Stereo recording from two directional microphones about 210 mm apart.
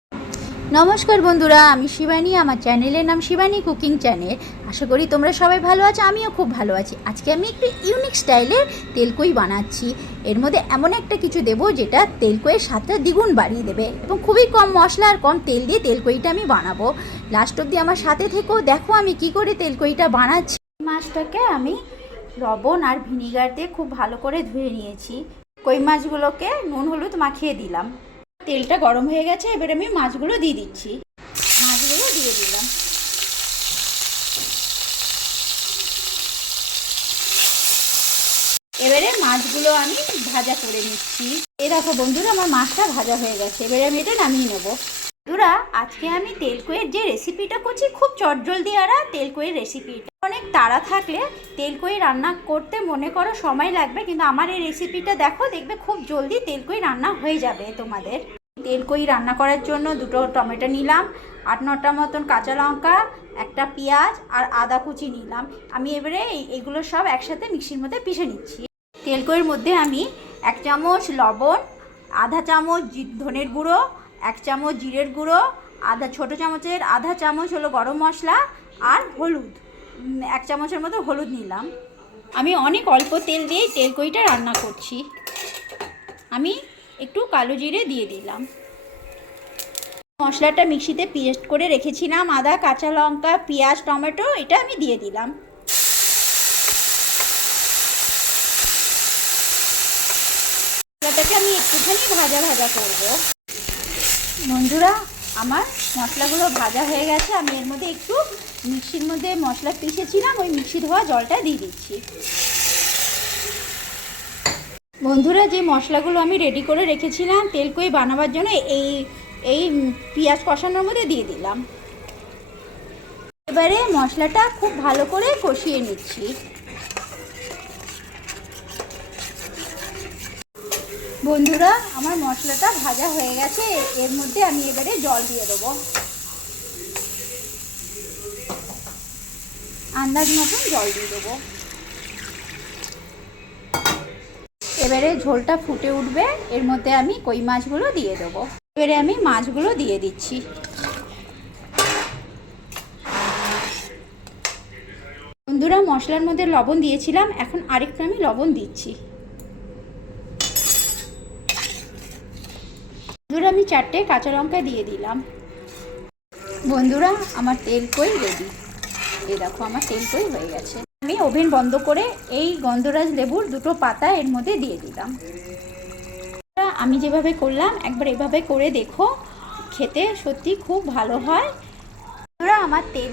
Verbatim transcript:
नमस्कार बंधुरा आमी शिवानी आमार चैनेलेर नाम शिवानी कुकिंग चैनल। आशा करी तोमरा सबाई भालो आछो, आमिओ खूब भालो आछि। आजके आमी एकटु इउनिक स्टाइलेर तेलकुई बानाচ্ছি। एर मध्ये एमन एकटा किछु देबो जेटा तेलकुइर स्वादटा द्विगुण बाड़िये देबे एबं खूबই कम मशला और कम तेल दिये तेलकुइटा आमी बानाबो। लास्ट अब्दि आमार साथे থেকো, देखो आमी कि करे तेलकुइटा बानाচ্ছি। माछटाके आमी लবণ और ভিনিগার দিয়ে खूब भालो करे धुয়ে নিয়েছি। কই মাছগুলোকে নুন হলুদ মাখিয়ে দিলাম। তেলটা গরম হয়ে গেছে, এবার আমি মাছগুলো দিয়ে দিচ্ছি। মাছগুলো দিয়ে দিলাম। এবারে মাছগুলো আমি ভাজা করে নিচ্ছি। এই দেখো বন্ধুরা আমার মাছটা ভাজা হয়ে গেছে, এবারে আমি এটা নামিয়ে নেব। বন্ধুরা আজকে আমি তেলকুইয়ের যে রেসিপিটা করছি খুব চটজলদি আর তেলকুইয়ের রেসিপিটা অনেক তাড়া থাকলে তেলকুই রান্না করতে মনে করো সময় লাগবে, কিন্তু আমার এই রেসিপিটা দেখো দেখবে খুব জলদি তেলকুই রান্না হয়ে যাবে তোমাদের। তেলকুই রান্না করার জন্য দুটো টমেটো নিলাম, আট নটা মতন কাঁচা লঙ্কা, একটা পেঁয়াজ আর আদা কুচি নিলাম। আমি এবারে এইগুলো সব একসাথে মিক্সির মধ্যে পিষে নিচ্ছি। তেলকুইয়ের মধ্যে আমি এক চামচ লবণ, আধা চামচ ধনের গুঁড়ো, এক চামচ জিরের গুঁড়ো, আধা ছোটো চামচের আধা চামচ হলো গরম মশলা আর হলুদ এক চামচের মতো হলুদ নিলাম। আমি অনেক অল্প তেল দিয়ে তেলকুইটা রান্না করছি। আমি একটু কালো জিরে দিয়ে দিলাম। মশলাটা মিক্সিতে পেস্ট করে রেখেছিলাম, আদা কাঁচা লঙ্কা পেঁয়াজ টমেটো এটা আমি দিয়ে দিলাম। মশলাটাকে আমি একটুখানি ভাজা ভাজা করব। বন্ধুরা আমার মশলাগুলো ভাজা হয়ে গেছে, আমি এর মধ্যে একটু মিক্সির মধ্যে মশলা পিষেছিলাম ওই মিক্সি ধোয়া জলটা দিয়ে দিচ্ছি। বন্ধুরা যে মশলাগুলো আমি রেডি করে রেখেছিলাম তেলকুই বানাবার জন্য এই এই পেঁয়াজ কষানোর মধ্যে দিয়ে দিলাম। এবারে মশলাটা খুব ভালো করে কষিয়ে নিচ্ছি। বন্ধুরা আমার মশলাটা ভাজা হয়ে গেছে, এর মধ্যে আমি এবারে জল দিয়ে দেবো। আন্দাজ মতন জল দিয়ে দেবো। এবারে ঝোলটা ফুটে উঠবে, এর মধ্যে আমি কই মাছগুলো দিয়ে দেবো। এবারে আমি মাছগুলো দিয়ে দিচ্ছি। বন্ধুরা মশলার মধ্যে লবণ দিয়েছিলাম, এখন আরেকটু আমি লবণ দিচ্ছি। বন্ধুরা আমি চারটে কাঁচা লঙ্কা দিয়ে দিলাম। বন্ধুরা আমার তেলকুই রেডি। এই দেখো আমার তেলকুই হয়ে গেছে। আমি ওভেন বন্ধ করে এই গন্ধরাজ লেবুর দুটো পাতা এর মধ্যে দিয়ে দিলাম। আমি যেভাবে করলাম একবার এভাবে করে দেখো, খেতে সত্যি খুব ভালো হয়। বন্ধুরা আমার তেল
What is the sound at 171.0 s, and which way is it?
A woman's voice, centre (ahead or behind).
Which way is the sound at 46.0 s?
Centre (ahead or behind).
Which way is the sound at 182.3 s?
Centre (ahead or behind).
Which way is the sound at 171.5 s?
15° left (ahead or behind).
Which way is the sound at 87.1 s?
25° left (ahead or behind).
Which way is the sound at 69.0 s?
Centre (ahead or behind).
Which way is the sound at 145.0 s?
Centre (ahead or behind).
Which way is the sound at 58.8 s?
10° left (ahead or behind).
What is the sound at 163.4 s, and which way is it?
Speech, 25° left (ahead or behind).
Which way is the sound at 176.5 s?
25° left (ahead or behind).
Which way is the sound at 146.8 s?
20° left (ahead or behind).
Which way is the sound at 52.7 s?
Centre (ahead or behind).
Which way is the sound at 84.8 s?
Centre (ahead or behind).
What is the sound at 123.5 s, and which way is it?
Speech, 15° left (ahead or behind).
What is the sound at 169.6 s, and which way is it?
Speech, 20° left (ahead or behind).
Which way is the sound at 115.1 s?
20° left (ahead or behind).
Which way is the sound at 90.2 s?
30° left (ahead or behind).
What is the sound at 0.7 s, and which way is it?
A woman's voice, 20° left (ahead or behind).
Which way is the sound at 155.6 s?
25° left (ahead or behind).